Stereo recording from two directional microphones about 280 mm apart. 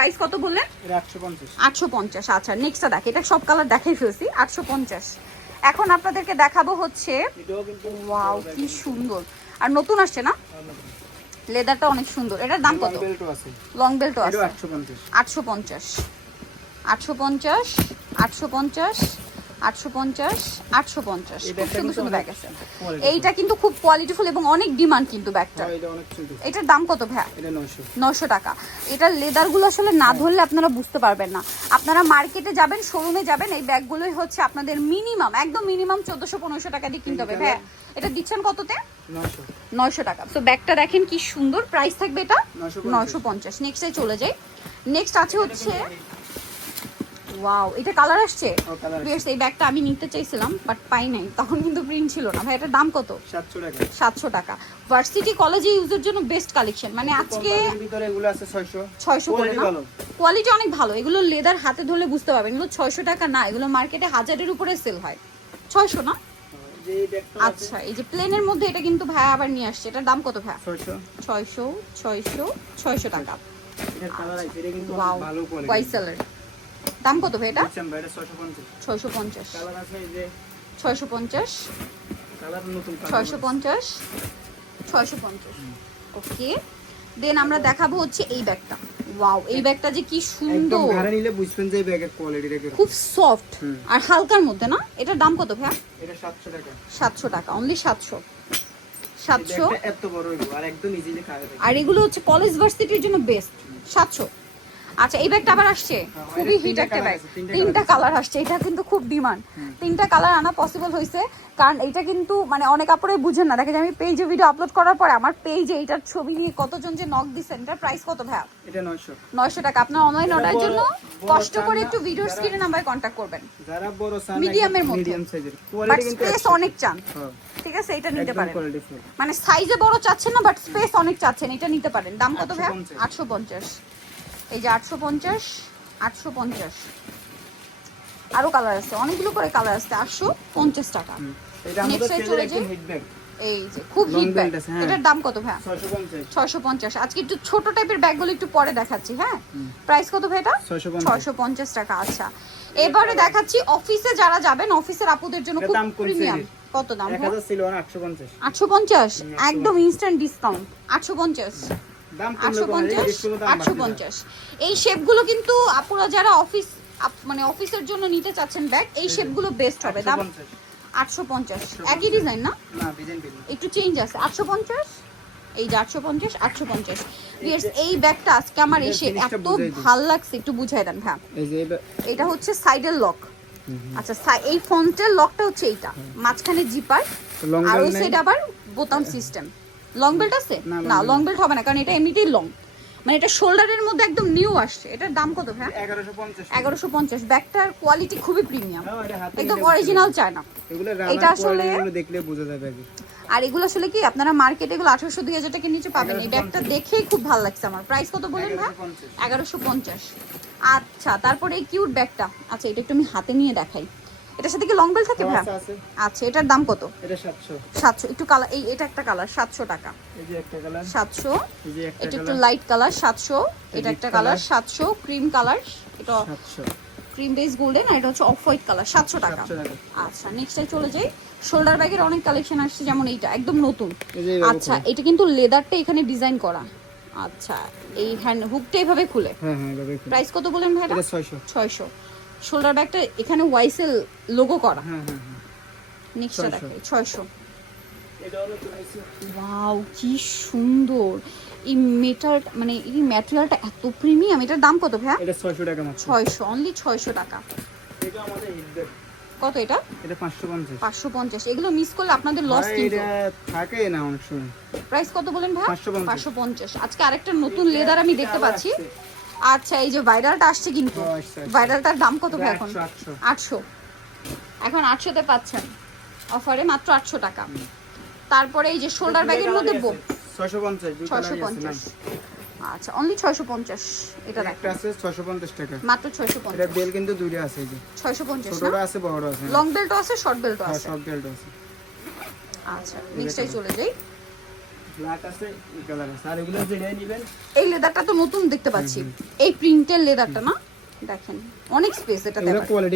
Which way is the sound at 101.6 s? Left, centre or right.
Centre.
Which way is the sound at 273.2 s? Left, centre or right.
Centre.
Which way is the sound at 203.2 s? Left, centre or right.
Centre.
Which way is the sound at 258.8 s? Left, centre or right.
Centre.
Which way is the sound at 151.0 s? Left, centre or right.
Centre.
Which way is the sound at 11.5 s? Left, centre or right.
Centre.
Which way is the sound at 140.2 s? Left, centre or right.
Centre.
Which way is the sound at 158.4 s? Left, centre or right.
Centre.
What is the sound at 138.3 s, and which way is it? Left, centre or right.
Speech, centre.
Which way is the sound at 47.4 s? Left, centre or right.
Centre.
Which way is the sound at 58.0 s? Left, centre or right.
Centre.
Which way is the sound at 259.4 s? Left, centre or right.
Centre.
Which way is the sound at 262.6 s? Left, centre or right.
Centre.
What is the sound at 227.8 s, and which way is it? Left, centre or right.
A woman's voice, right.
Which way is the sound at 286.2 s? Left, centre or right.
Centre.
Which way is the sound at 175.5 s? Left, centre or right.
Centre.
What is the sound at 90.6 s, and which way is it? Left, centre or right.
Speech, centre.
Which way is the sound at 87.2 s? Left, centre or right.
Centre.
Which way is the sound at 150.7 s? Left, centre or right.
Centre.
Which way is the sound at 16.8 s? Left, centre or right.
Centre.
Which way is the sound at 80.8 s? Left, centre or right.
Centre.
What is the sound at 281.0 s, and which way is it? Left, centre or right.
A woman's voice, centre.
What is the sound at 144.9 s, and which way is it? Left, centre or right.
Speech, centre.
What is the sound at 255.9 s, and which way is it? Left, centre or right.
Speech, centre.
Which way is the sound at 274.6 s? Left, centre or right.
Centre.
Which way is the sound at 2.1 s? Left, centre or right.
Centre.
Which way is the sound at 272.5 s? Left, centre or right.
Centre.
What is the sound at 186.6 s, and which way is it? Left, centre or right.
A woman's voice, centre.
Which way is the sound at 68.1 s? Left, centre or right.
Centre.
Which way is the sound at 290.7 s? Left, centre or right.
Centre.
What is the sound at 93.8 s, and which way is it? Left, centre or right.
A woman's voice, centre.